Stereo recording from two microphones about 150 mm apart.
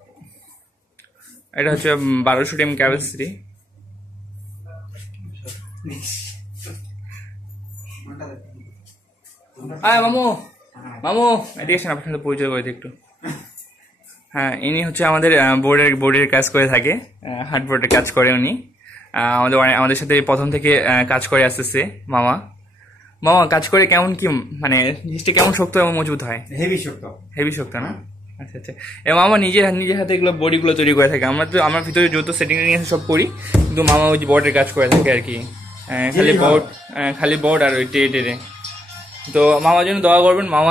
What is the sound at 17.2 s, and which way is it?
Speech, 35° left (ahead or behind).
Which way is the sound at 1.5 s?
10° left (ahead or behind).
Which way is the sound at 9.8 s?
15° left (ahead or behind).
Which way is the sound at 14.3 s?
10° left (ahead or behind).